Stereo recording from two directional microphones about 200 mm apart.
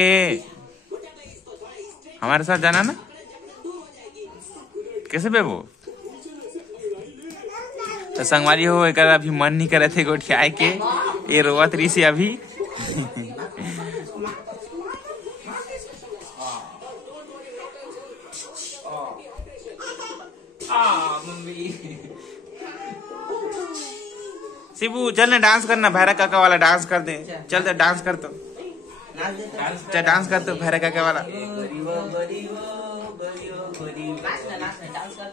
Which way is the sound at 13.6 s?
5° right (ahead or behind).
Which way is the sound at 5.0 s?
5° right (ahead or behind).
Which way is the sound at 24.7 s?
Centre (ahead or behind).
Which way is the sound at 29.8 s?
Centre (ahead or behind).